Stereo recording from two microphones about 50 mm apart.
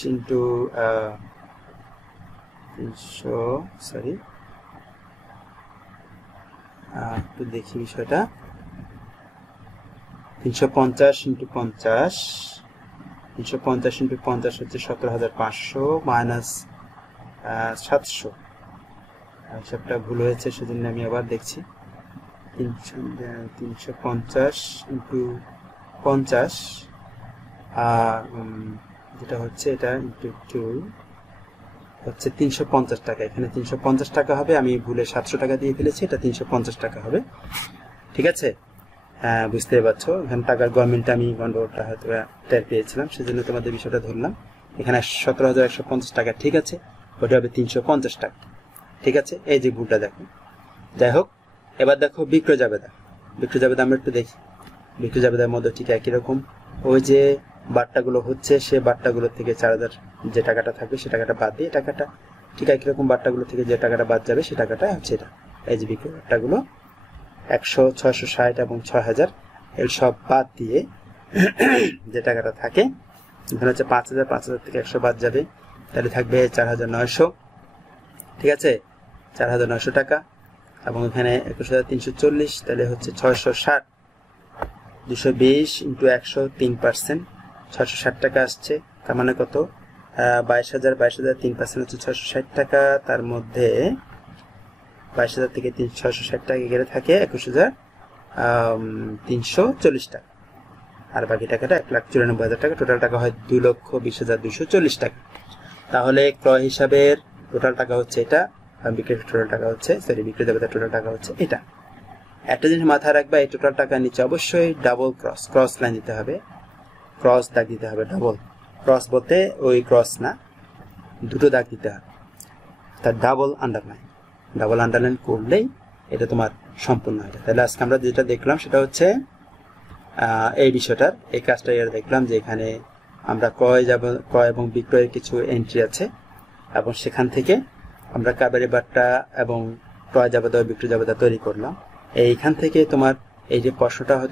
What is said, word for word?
into uh, show sorry to দেখি বিষয়টা তিনশো পঞ্চাশ into পঞ্চাশ তিনশো পঞ্চাশ into পঞ্চাশ হচ্ছে সতেরো হাজার পাঁচশো মাইনাস সাতশো হিসাবটা ভুল হয়েছে সেজন্য আমি আবার দেখছি তিনশো পঞ্চাশ into পঞ্চাশ যেটা হচ্ছে এটা into টু হচ্ছে তিনশো পঞ্চাশ টাকা এখানে তিনশো পঞ্চাশ টাকা হবে আমি ভুলে সাতশো টাকা দিয়ে ফেলেছি এটা তিনশো পঞ্চাশ টাকা হবে ঠিক আছে হ্যাঁ বুঝতে পারছো এখানে টাকার গভর্নমেন্টটা আমি গন্ডগোলটা হয়তো টের পেয়েছিলাম সেজন্য তোমাদের বিষয়টা ধরলাম এখানে সতেরো হাজার একশো পঞ্চাশ টাকা ঠিক আছে ওটা হবে তিনশো পঞ্চাশ টাকা ঠিক আছে এই যে ভুলটা দেখো যাই হোক এবার দেখো বিক্রয় জাবেদা বিক্রয় জাবেদা আমরা একটু দেখি বিক্রয় জাবেদার মধ্যে ঠিক একই রকম ওই যে বার্তাগুলো হচ্ছে সে বার্তাগুলো থেকে চার হাজার যে টাকাটা থাকবে সে টাকাটা বাদ দিয়ে টাকাটা ঠিক একই রকম বার্তাগুলো থেকে যে টাকাটা বাদ যাবে সে টাকাটা হচ্ছে এটা এই যে বিক্রয় বার্তাগুলো একশো ছয়শো ষাট এবং ছয় হাজার এর সব বাদ দিয়ে যে টাকাটা থাকে এখানে হচ্ছে পাঁচ হাজার পাঁচ হাজার থেকে একশো বাদ যাবে তাহলে থাকবে চার হাজার নয়শো ঠিক আছে চার হাজার নয়শো টাকা এবং এখানে একুশ হাজার তিনশো চল্লিশ তাহলে হচ্ছে ছয়শো ষাট দুশো বিশ ইন্টু একশো তিন পার্সেন্ট ছয়শো ষাট টাকা আসছে তার মানে কত বাইশ হাজার বাইশ হাজার তিন পার্সেন্ট হচ্ছে ছয়শো ষাট টাকা তার মধ্যে বাইশ হাজার থেকে তিন ছয়শো ষাট টাকা গেলে থাকে একুশ হাজার তিনশো চল্লিশ টাকা আর বাকি টাকাটা এক লাখ চুরানব্বই হাজার টাকা টোটাল টাকা হয় দুই লক্ষ বিশ হাজার দুইশো চল্লিশ টাকা তাহলে ক্রয় হিসাবের টোটাল টাকা হচ্ছে এটা আর বিক্রয় টোটাল টাকা হচ্ছে সরি বিক্রয় জাবেদার টোটাল টাকা হচ্ছে এটা একটা জিনিস মাথায় রাখবা এই টোটাল টাকার নিচে অবশ্যই ডাবল ক্রস ক্রস লাইন দিতে হবে ক্রস দাগ দিতে হবে ডাবল ক্রস বলতে ওই ক্রস না দুটো দাগ দিতে হবে তার ডাবল আন্ডারলাইন ডাবল আন্ডারলাইন করলেই এটা তোমার সম্পূর্ণ হয় তাহলে আজকে আমরা যেটা দেখলাম সেটা হচ্ছে এই বিষয়টার এই কাজটা এর দেখলাম যে এখানে আমরা ক্রয় যাব ক্রয় এবং বিক্রয়ের কিছু এন্ট্রি আছে এবং সেখান থেকে আমরা কারবারি বার্তা এবং ক্রয় জাবেদা বিক্রয় জাবেদা তৈরি করলাম এইখান থেকে তোমার এই যে প্রশ্নটা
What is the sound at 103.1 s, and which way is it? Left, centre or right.
Speech, centre.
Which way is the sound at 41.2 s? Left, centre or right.
Centre.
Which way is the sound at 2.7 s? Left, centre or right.
Centre.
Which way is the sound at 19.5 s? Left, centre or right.
Centre.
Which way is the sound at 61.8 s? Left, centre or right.
Centre.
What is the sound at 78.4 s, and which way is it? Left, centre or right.
Speech, centre.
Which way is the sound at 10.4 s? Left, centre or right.
Centre.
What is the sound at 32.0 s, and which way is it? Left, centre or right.
Speech, centre.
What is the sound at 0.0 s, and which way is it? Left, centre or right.
Speech, centre.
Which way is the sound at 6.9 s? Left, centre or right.
Centre.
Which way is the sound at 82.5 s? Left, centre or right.
Centre.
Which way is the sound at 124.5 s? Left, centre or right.
Centre.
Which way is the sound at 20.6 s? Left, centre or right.
Centre.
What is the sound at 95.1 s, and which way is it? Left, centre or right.
Speech, centre.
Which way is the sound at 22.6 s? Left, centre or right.
Centre.